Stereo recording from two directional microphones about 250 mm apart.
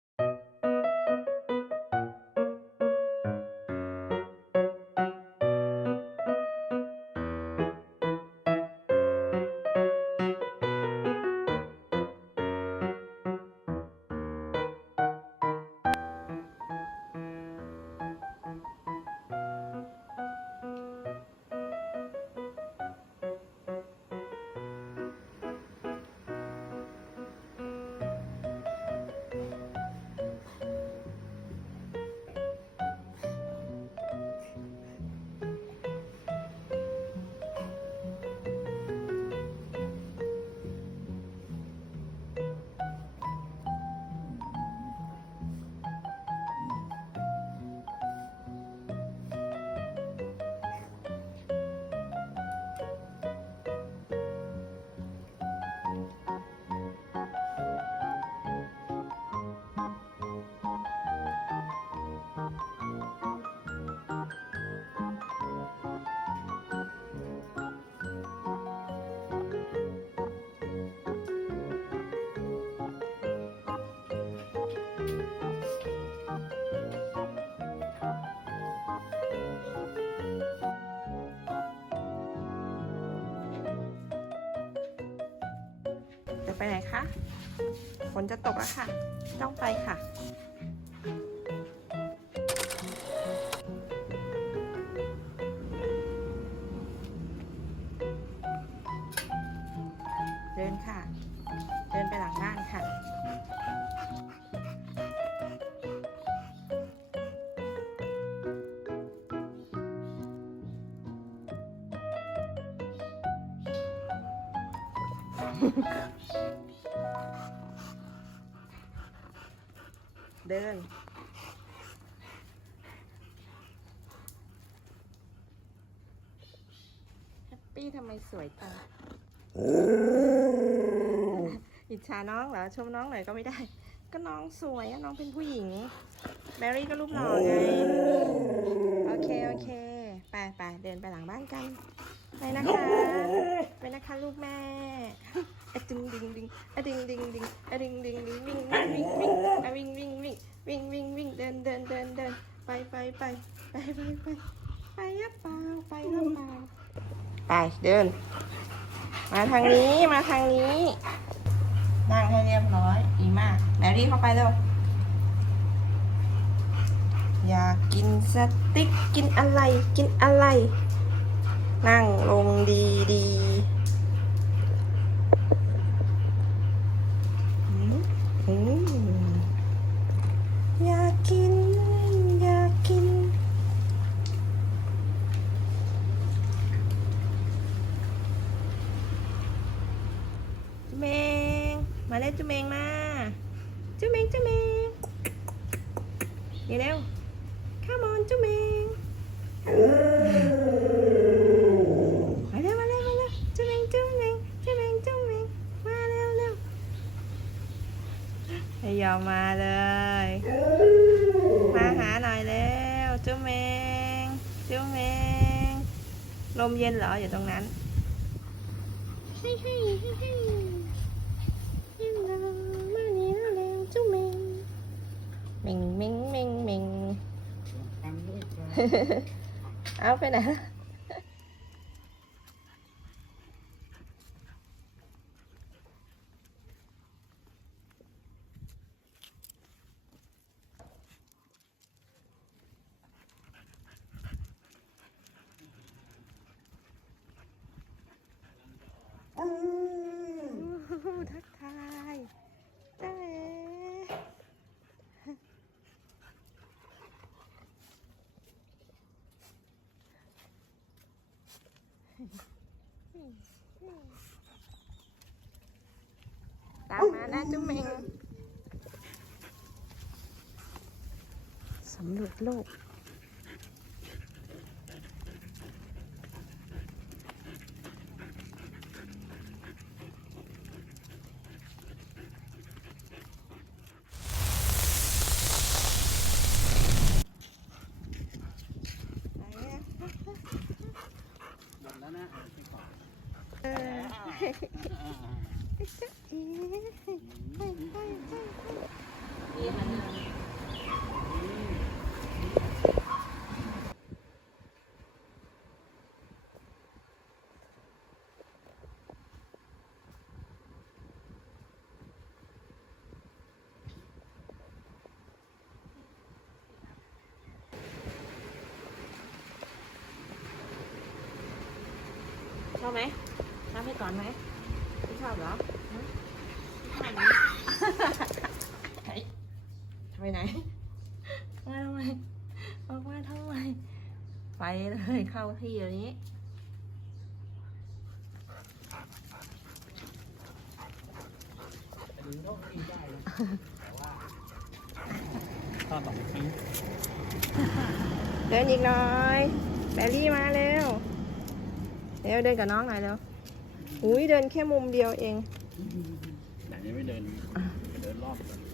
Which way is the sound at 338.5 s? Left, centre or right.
Centre.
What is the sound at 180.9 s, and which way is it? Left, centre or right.
Female singing, centre.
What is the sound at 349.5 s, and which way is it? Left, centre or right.
Vehicle, centre.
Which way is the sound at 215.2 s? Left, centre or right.
Centre.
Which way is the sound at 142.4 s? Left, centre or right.
Centre.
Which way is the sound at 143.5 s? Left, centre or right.
Centre.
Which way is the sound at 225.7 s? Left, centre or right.
Centre.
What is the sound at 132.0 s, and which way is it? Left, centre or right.
Speech, centre.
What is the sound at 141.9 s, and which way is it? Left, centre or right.
Roaring cats, centre.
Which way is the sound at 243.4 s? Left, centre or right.
Centre.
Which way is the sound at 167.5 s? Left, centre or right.
Centre.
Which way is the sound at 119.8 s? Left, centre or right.
Left.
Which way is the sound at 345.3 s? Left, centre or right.
Right.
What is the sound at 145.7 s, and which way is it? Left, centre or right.
A woman's voice, centre.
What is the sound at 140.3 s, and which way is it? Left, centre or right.
Zipper, centre.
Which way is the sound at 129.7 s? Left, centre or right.
Centre.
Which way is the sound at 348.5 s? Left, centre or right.
Centre.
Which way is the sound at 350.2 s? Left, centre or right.
Centre.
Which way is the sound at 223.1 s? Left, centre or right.
Centre.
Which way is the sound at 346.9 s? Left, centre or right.
Right.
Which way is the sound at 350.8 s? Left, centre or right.
Centre.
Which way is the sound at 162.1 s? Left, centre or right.
Centre.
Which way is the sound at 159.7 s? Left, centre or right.
Centre.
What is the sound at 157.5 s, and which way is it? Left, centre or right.
A woman's voice, centre.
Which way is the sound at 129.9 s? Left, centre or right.
Centre.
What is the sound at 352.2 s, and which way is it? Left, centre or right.
Speech, centre.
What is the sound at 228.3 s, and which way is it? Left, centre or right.
Bird, centre.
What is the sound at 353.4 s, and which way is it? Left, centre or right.
Speech, centre.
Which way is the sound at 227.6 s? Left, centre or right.
Centre.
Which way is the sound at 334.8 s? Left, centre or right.
Centre.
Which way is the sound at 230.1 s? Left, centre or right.
Centre.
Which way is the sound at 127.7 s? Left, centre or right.
Centre.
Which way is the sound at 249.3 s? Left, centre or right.
Centre.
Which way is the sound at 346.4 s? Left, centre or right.
Right.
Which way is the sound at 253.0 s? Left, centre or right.
Centre.